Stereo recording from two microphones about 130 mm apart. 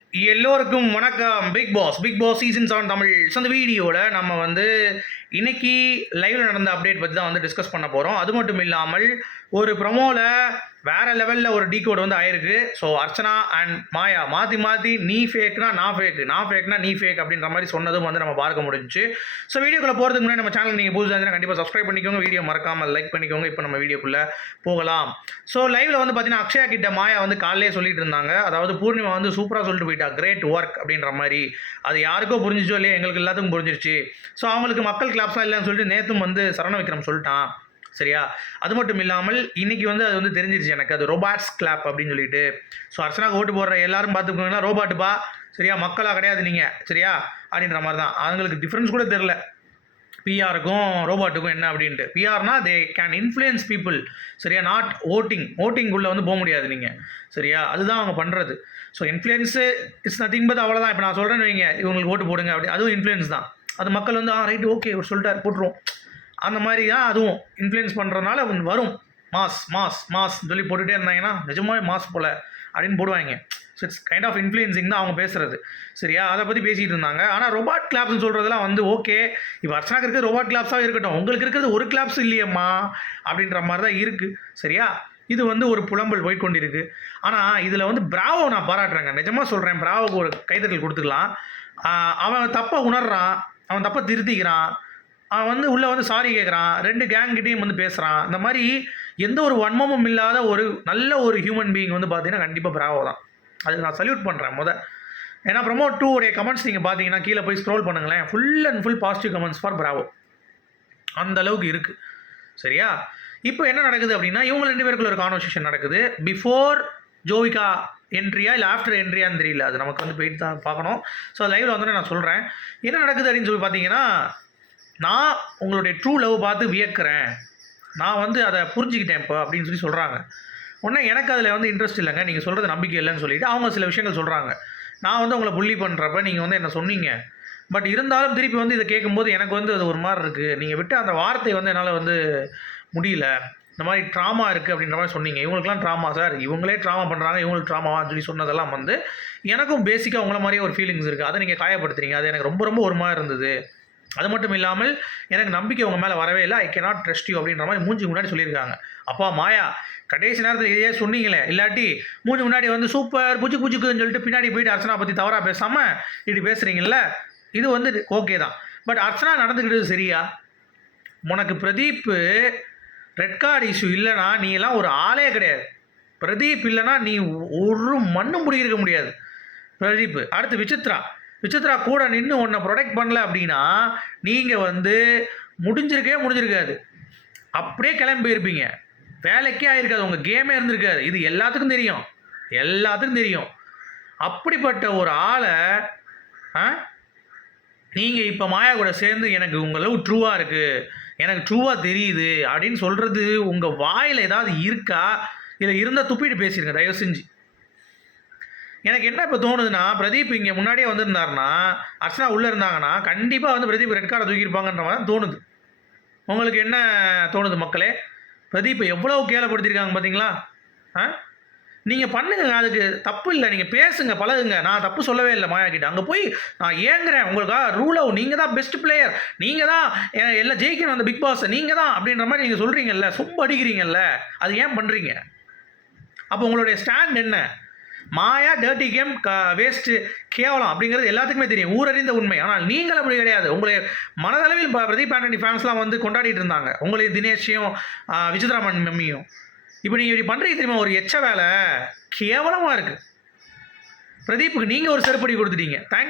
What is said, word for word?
எல்லோருக்கும் வணக்கம். Big pass big Boss season seven Tamil. So அந்த வீடியோவில் நம்ம வந்து இன்னைக்கு லைவில் நடந்த அப்டேட் பற்றி தான் வந்து டிஸ்கஸ் பண்ண போகிறோம். அது மட்டும் இல்லாமல் ஒரு ப்ரொமோவில் வேறு லெவலில் ஒரு டீகோட் வந்து ஆயிருக்கு. ஸோ அர்ச்சனா அண்ட் மாயா மாற்றி மாற்றி நீ ஃபேக்னா நான் ஃபேக்கு, நான் ஃபேக்னா நீ ஃபேக் அப்படின்ற மாதிரி சொன்னதும் வந்து நம்ம பார்க்க முடிஞ்சிச்சு. ஸோ வீடியோக்குள்ளே போகிறதுக்கு முன்னாடி நம்ம சேனல் நீங்கள் புதுசாக இருந்தால் கண்டிப்பாக சப்ஸ்கிரைப் பண்ணிக்கோங்க, வீடியோ மறக்காமல் லைக் பண்ணிக்கோங்க. இப்போ நம்ம வீடியோக்குள்ளே போகலாம். ஸோ லைவில் வந்து பார்த்தீங்கன்னா அக்ஷயா கிட்ட மாயா வந்து காலையிலே சொல்லிட்டு இருந்தாங்க. அதாவது பூர்ணிமா வந்து சூப்பராக சொல்லிட்டு போயிட்டா, கிரேட் ஒர்க் அப்படின்ற மாதிரி. அது யாருக்கோ புரிஞ்சிச்சோ இல்லையா, எங்களுக்கு எல்லாத்துக்கும் புரிஞ்சிருச்சு. ஸோ அவங்களுக்கு மக்கள் கிளாப்ஸாக இல்லைன்னு சொல்லிட்டு நேற்றும் வந்து சரண விக்ரம் சொல்லிட்டான். சரியா? அது மட்டும் இல்லாமல் இன்றைக்கி வந்து அது வந்து தெரிஞ்சிருச்சு எனக்கு, அது ரோபாட்ஸ் கிளாப் அப்படின்னு சொல்லிட்டு. ஸோ அர்ச்சனாக்கு ஓட்டு போடுற எல்லாரும் பார்த்துக்கோங்கன்னா ரோபாட்டுப்பா, சரியா, மக்களாக கிடையாது நீங்கள், சரியா அப்படின்ற மாதிரி தான். அவங்களுக்கு டிஃப்ரென்ஸ் கூட தெரில பிஆருக்கும் ரோபாட்டுக்கும் என்ன அப்படின்ட்டு. பிஆர்னா தே கேன் இன்ஃப்ளூயன்ஸ் பீப்புள், சரியா, நாட் ஓட்டிங். ஓட்டிங்குள்ளே வந்து போக முடியாது நீங்கள், சரியா, அதுதான் அவங்க பண்ணுறது. So influence it's nothing but அவ்வளோதான். இப்போ நான் சொல்கிறேன்னு வைங்க, இவங்களுக்கு ஓட்டு போடுங்க அப்படி, அதுவும் இன்ஃப்ளூயன்ஸ் தான். அது மக்கள் வந்து ஆ ரைட்டு ஓகே ஒரு சொல்லிட்டார் போட்டுருவோம் அந்த மாதிரி தான். அதுவும் இன்ஃப்ளூயன்ஸ் பண்ணுறதுனால வரும் மாஸ் மாஸ் மாஸ் சொல்லி போட்டுகிட்டே இருந்தாங்கன்னா நிஜமாவே மாஸ் போல் அப்படின்னு போடுவாங்க. So it's kind of influencing தான் அவங்க பேசுகிறது, சரியா. அதை பற்றி பேசிகிட்டு இருந்தாங்க. ஆனால் ரோபாட் கிளாப்ஸ்னு சொல்கிறதுலாம் வந்து ஓகே, இப்போ அர்ச்சனாக்கு இருக்கிறது ரோபாட் கிளாப்ஸாக இருக்கட்டும், உங்களுக்கு இருக்கிறது ஒரு கிளாப்ஸ் இல்லையம்மா அப்படின்ற மாதிரி தான் இருக்குது, சரியா. இது வந்து ஒரு புலம்பல் போய்கொண்டிருக்கு. ஆனால் இதில் வந்து பிராவோ நான் பாராட்டுறேங்க, நிஜமாக சொல்கிறேன். பிராவோக்கு ஒரு கைதட்டல் கொடுத்துக்கலாம். அவன் தப்பை உணர்றான், அவன் தப்பை திருத்திக்கிறான், அவன் வந்து உள்ளே வந்து சாரி கேட்குறான், ரெண்டு கேங்கிட்டையும் வந்து பேசுகிறான். இந்த மாதிரி எந்த ஒரு வன்மமும் இல்லாத ஒரு நல்ல ஒரு ஹியூமன் பீயிங் வந்து பார்த்தீங்கன்னா கண்டிப்பாக பிராவோ தான். அதுக்கு நான் சல்யூட் பண்ணுறேன் முத. ஏன்னா ப்ரொமோ டூ உடைய கமெண்ட்ஸ் நீங்கள் பார்த்தீங்கன்னா கீழே போய் ஸ்க்ரோல் பண்ணுங்களேன், full and full positive comments for Bravo. அந்த அளவுக்கு இருக்குது, சரியா. இப்போ என்ன நடக்குது அப்படின்னா, இவங்க ரெண்டு பேருக்குள்ள ஒரு கான்வர்சேஷன் நடக்குது. பிஃபோர் ஜோவிகா என்ட்ரியா இல்லை ஆஃப்டர் என்ட்ரியான்னு தெரியல, அது நமக்கு வந்து போயிட்டு தான் பார்க்கணும். ஸோ லைவில் வந்து நான் சொல்கிறேன் என்ன நடக்குது அப்படின்னு சொல்லி பார்த்தீங்கன்னா, நான் உங்களுடைய ட்ரூ லவ் பார்த்து வியக்கிறேன், நான் வந்து அதை புரிஞ்சுக்கிட்டேன் இப்போ அப்படின்னு சொல்லி சொல்கிறாங்க. உடனே எனக்கு அதில் வந்து இன்ட்ரெஸ்ட் இல்லைங்க, நீங்கள் சொல்கிறது நம்பிக்கை இல்லைன்னு சொல்லிவிட்டு அவங்க சில விஷயங்கள் சொல்கிறாங்க. நான் வந்து உங்களை புள்ளி பண்ணுறப்ப நீங்கள் வந்து என்ன சொன்னீங்க, பட் இருந்தாலும் திருப்பி வந்து இதை கேட்கும்போது எனக்கு வந்து அது ஒரு மாதிரி இருக்குது. நீங்கள் விட்டு அந்த வார்த்தை வந்து என்னால் வந்து முடியல, இந்த மாதிரி ட்ராமா இருக்குது அப்படின்ற மாதிரி சொன்னீங்க. இவங்களுக்குலாம் ட்ராமா சார், இவங்களே ட்ராமா பண்ணுறாங்க, இவங்களுக்கு ட்ராமாவான்னு சொல்லி சொன்னதெல்லாம் வந்து எனக்கும் பேசிக்காக உங்களை மாதிரியே ஒரு ஃபீலிங்ஸ் இருக்குது. அதை நீங்கள் காயப்படுத்துறீங்க, அது எனக்கு ரொம்ப ரொம்ப ஒரு மாதிரி இருந்தது. அது மட்டும் இல்லாமல் எனக்கு நம்பிக்கை உங்கள் மேலே வரவே இல்லை, ஐ கேனாட் ட்ரஸ்ட் யூ அப்படின்ற மாதிரி மூஞ்சி முன்னாடி சொல்லியிருக்காங்க. அப்பா மாயா கடைசி நேரத்தில் இதே சொன்னீங்களே, இல்லாட்டி மூஞ்சி முன்னாடி வந்து சூப்பர் புஜு புஜுக்குன்னு சொல்லிட்டு பின்னாடி போயிட்டு அர்ச்சனா பற்றி தவறாக பேசாமல் இப்படி பேசுகிறீங்கள, இது வந்து ஓகே தான். பட் அர்ச்சனா நடந்துக்கிட்டது சரியா? உனக்கு பிரதீப் ரெட் கார்டு இஷ்யூ இல்லைனா நீ எல்லாம் ஒரு ஆளே கிடையாது. பிரதீப் இல்லைனா நீ ஒரு மண்ணும் முடியிருக்க முடியாது. பிரதீப் அடுத்து விசித்ரா, விசித்ரா கூட நின்று உன்னை ப்ரொடெக்ட் பண்ணல அப்படின்னா நீங்கள் வந்து முடிஞ்சிருக்கே முடிஞ்சிருக்காது, அப்படியே கிளம்பி போயிருப்பீங்க, வேலைக்கே ஆகிருக்காது, உங்கள் கேமே இருந்திருக்காது. இது எல்லாத்துக்கும் தெரியும், எல்லாத்துக்கும் தெரியும். அப்படிப்பட்ட ஒரு ஆளை நீங்கள் இப்போ மாயா கூட சேர்ந்து எனக்கு உங்கள் லவ் ட்ரூவாக இருக்குது, எனக்கு ட்ரூவாக தெரியுது அப்படின்னு சொல்கிறது உங்கள் வாயில் ஏதாவது இருக்கா? இதில் இருந்தால் துப்பிட்டு பேசிடுங்க தயவு செஞ்சு. எனக்கு என்ன இப்போ தோணுதுன்னா, பிரதீப் இங்கே முன்னாடியே வந்திருந்தாருன்னா, அர்ச்சனா உள்ளே இருந்தாங்கன்னா கண்டிப்பாக வந்து பிரதீப் ரெட் கார்டை தூக்கியிருப்பாங்கன்ற மாதிரி தான் தோணுது. உங்களுக்கு என்ன தோணுது மக்களே? பிரதீப்பை எவ்வளோ கேவலப்படுத்தியிருக்காங்க பார்த்தீங்களா? ஆ நீங்கள் பண்ணுங்க, அதுக்கு தப்பு இல்லை, நீங்கள் பேசுங்க, பழகுங்க. நான் தப்பு சொல்லவே இல்லை மாயா கிட்ட. அங்கே போய் நான் ஏங்குறேன் உங்களுக்காக, ரூலவ் நீங்கள் தான் பெஸ்ட் பிளேயர், நீங்கள் தான் எல்லாம் ஜெயிக்கணும் அந்த பிக் பாஸ், நீங்கள் தான் அப்படின்ற மாதிரி நீங்கள் சொல்கிறீங்கல்ல, சொம்ப அடிக்கிறீங்கல்ல, அது ஏன் பண்ணுறீங்க? அப்போ உங்களுடைய ஸ்டாண்ட் என்ன? மாயா டர்ட்டி கேம் க வேஸ்ட்டு கேவலம் அப்படிங்கிறது எல்லாத்துக்குமே தெரியும், ஊரறிந்த உண்மை. ஆனால் நீங்கள் அப்படி கிடையாது. உங்களை மனதளவில் பிரதீப் ஆண்டனி ஃபேன்ஸ்லாம் வந்து கொண்டாடிட்டு இருந்தாங்க, உங்களை தினேஷையும் விசித்ரா மம்மியும். இப்போ நீங்கள் இப்படி பண்ணுறீங்க தெரியுமா, ஒரு எச்ச வேலை கேவலமாக இருக்குது. பிரதீப்புக்கு நீங்கள் ஒரு செருப்படி கொடுத்துட்டீங்க. தேங்க்ஸ்.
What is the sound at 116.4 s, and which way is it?
Speech, 45° right (ahead or behind).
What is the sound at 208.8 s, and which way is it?
Speech, 50° right (ahead or behind).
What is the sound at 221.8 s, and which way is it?
A man's voice, 45° right (ahead or behind).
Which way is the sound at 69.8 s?
50° right (ahead or behind).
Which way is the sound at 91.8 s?
50° right (ahead or behind).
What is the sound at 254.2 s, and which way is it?
A man's voice, 50° right (ahead or behind).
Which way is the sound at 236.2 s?
50° right (ahead or behind).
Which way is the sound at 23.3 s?
50° right (ahead or behind).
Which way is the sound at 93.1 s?
45° right (ahead or behind).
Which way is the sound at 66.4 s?
45° right (ahead or behind).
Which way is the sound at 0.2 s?
50° right (ahead or behind).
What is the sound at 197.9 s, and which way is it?
Speech, 45° right (ahead or behind).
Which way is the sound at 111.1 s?
45° right (ahead or behind).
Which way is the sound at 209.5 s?
45° right (ahead or behind).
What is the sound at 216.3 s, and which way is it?
A man's voice, 50° right (ahead or behind).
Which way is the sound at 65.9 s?
45° right (ahead or behind).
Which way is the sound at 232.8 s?
45° right (ahead or behind).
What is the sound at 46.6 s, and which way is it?
A man's voice, 50° right (ahead or behind).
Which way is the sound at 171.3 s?
45° right (ahead or behind).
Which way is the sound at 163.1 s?
50° right (ahead or behind).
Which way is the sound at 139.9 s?
45° right (ahead or behind).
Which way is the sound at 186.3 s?
50° right (ahead or behind).